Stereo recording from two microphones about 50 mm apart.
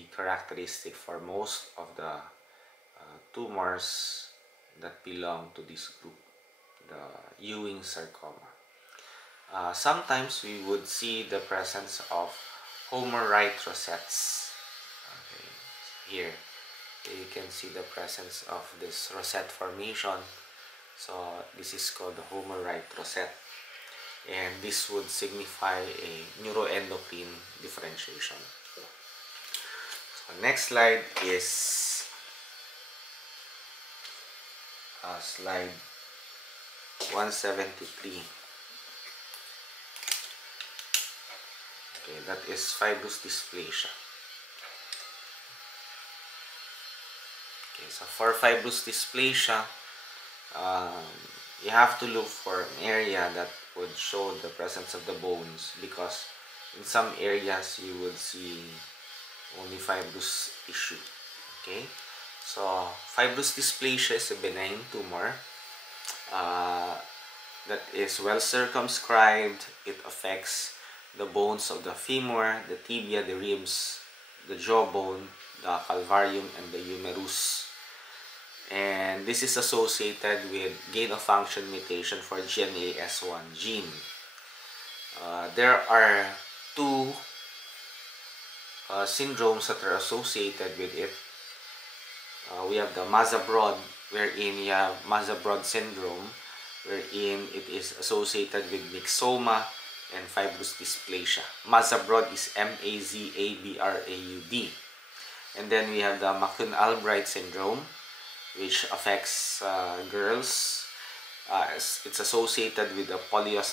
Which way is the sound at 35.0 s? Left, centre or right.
Centre.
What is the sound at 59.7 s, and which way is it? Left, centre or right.
Speech, centre.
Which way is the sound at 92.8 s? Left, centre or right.
Centre.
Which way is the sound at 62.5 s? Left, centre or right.
Centre.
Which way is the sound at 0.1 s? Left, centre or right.
Centre.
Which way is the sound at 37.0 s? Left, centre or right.
Centre.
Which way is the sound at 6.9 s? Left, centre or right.
Centre.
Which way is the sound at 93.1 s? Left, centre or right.
Centre.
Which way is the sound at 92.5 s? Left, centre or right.
Centre.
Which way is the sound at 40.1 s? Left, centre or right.
Centre.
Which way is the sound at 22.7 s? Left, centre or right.
Centre.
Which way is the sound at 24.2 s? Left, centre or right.
Centre.